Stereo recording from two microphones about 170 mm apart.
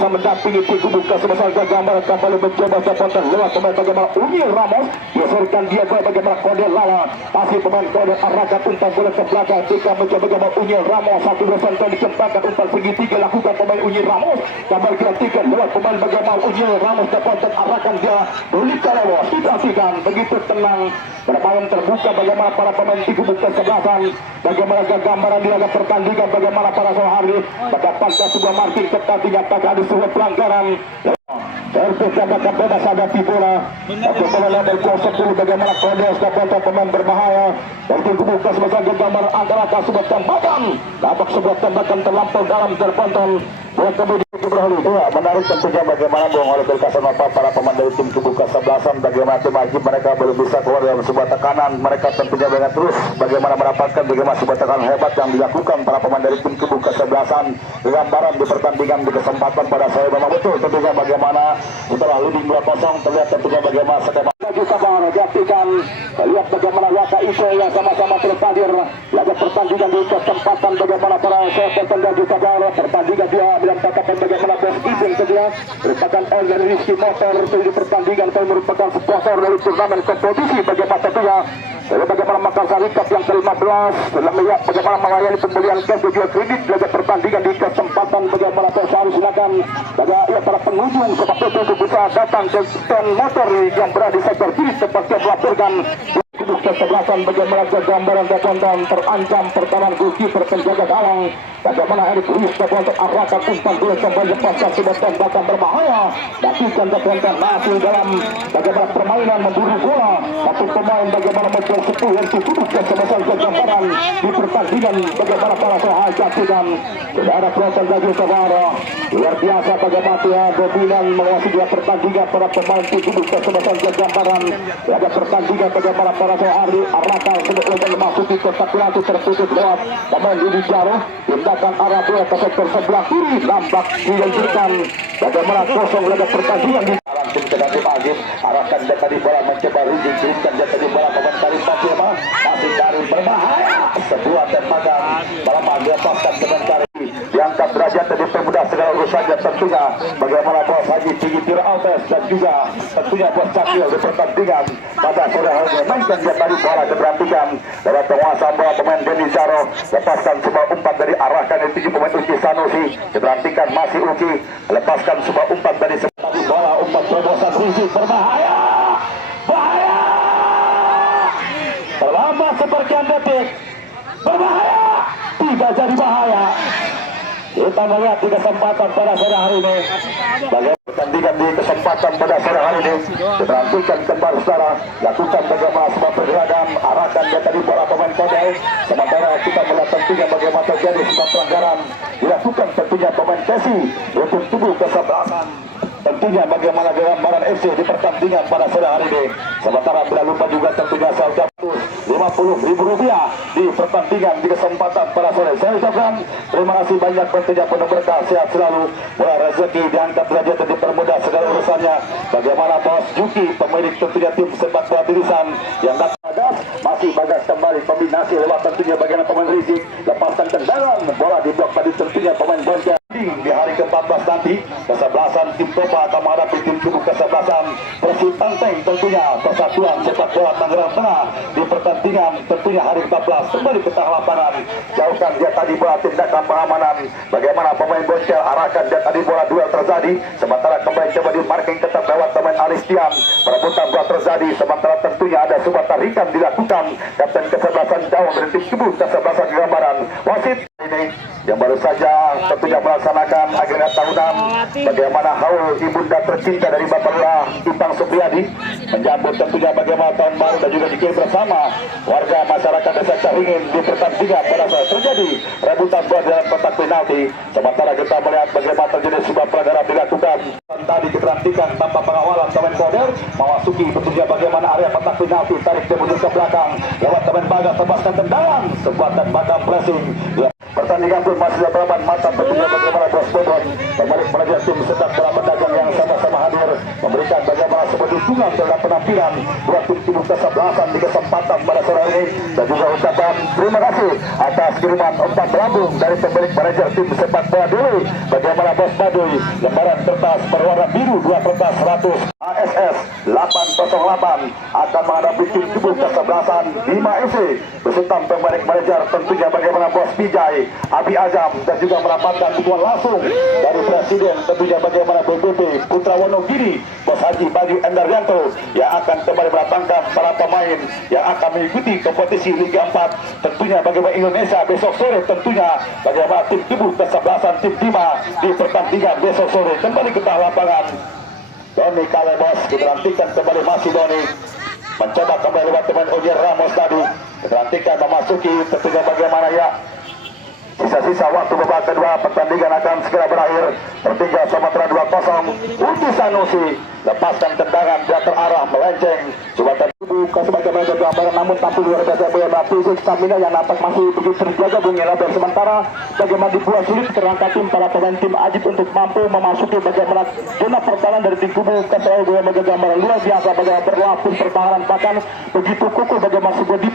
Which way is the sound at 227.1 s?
45° right (ahead or behind).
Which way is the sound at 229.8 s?
40° right (ahead or behind).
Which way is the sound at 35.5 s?
55° right (ahead or behind).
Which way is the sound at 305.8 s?
20° right (ahead or behind).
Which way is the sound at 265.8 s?
35° left (ahead or behind).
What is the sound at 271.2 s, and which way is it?
Speech, 35° right (ahead or behind).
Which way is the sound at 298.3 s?
25° left (ahead or behind).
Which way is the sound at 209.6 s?
35° right (ahead or behind).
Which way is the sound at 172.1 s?
45° right (ahead or behind).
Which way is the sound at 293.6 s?
10° left (ahead or behind).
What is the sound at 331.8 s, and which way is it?
Speech, 50° left (ahead or behind).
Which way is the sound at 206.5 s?
30° right (ahead or behind).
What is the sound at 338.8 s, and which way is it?
Speech, 40° left (ahead or behind).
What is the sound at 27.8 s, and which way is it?
Speech, 50° right (ahead or behind).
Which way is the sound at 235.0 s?
25° right (ahead or behind).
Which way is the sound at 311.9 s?
20° left (ahead or behind).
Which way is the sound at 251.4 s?
20° left (ahead or behind).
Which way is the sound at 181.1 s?
35° left (ahead or behind).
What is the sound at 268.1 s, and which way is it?
Speech, 35° left (ahead or behind).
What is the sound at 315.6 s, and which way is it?
Speech, 35° left (ahead or behind).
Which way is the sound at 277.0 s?
40° right (ahead or behind).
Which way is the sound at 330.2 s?
50° left (ahead or behind).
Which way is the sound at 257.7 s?
30° left (ahead or behind).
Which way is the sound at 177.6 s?
35° right (ahead or behind).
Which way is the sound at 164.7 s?
20° left (ahead or behind).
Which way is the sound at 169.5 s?
40° right (ahead or behind).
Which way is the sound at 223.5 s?
45° right (ahead or behind).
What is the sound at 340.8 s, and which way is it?
Speech, 20° left (ahead or behind).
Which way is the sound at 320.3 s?
60° left (ahead or behind).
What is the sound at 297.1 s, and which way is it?
Speech, 25° left (ahead or behind).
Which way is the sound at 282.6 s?
30° right (ahead or behind).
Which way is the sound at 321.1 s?
50° left (ahead or behind).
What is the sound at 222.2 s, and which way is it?
Speech, 35° right (ahead or behind).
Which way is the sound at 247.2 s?
5° left (ahead or behind).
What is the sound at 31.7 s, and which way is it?
Speech, 50° right (ahead or behind).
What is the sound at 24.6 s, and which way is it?
Speech, 50° right (ahead or behind).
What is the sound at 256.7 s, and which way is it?
Speech, 10° left (ahead or behind).